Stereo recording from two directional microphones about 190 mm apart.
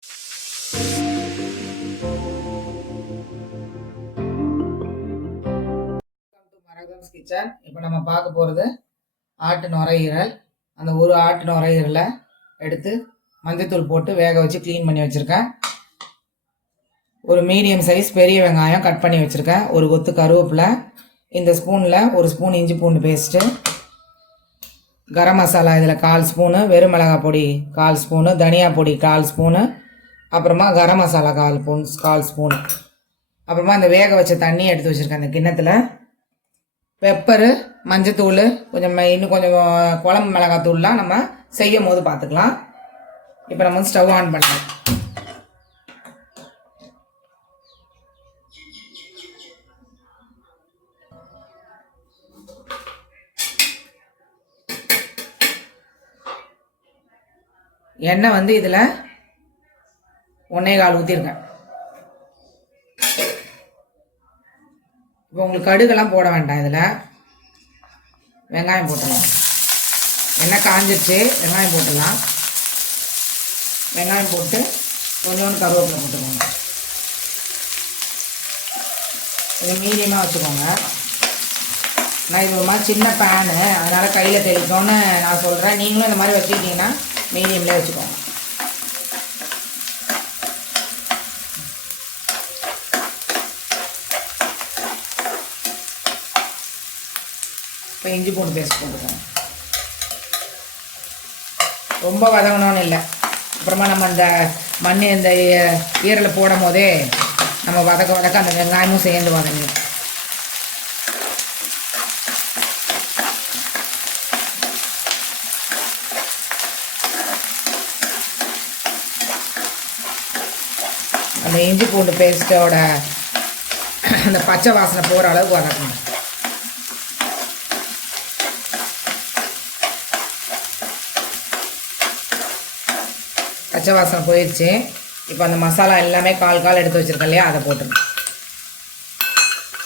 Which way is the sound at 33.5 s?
55° left (ahead or behind).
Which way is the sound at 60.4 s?
50° left (ahead or behind).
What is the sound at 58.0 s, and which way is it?
Speech, 55° left (ahead or behind).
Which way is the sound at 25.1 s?
60° left (ahead or behind).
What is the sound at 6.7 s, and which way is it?
Speech, 50° left (ahead or behind).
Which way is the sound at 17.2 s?
55° left (ahead or behind).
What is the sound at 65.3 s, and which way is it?
Speech, 50° left (ahead or behind).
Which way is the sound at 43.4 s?
55° left (ahead or behind).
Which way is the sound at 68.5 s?
50° left (ahead or behind).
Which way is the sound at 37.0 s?
60° left (ahead or behind).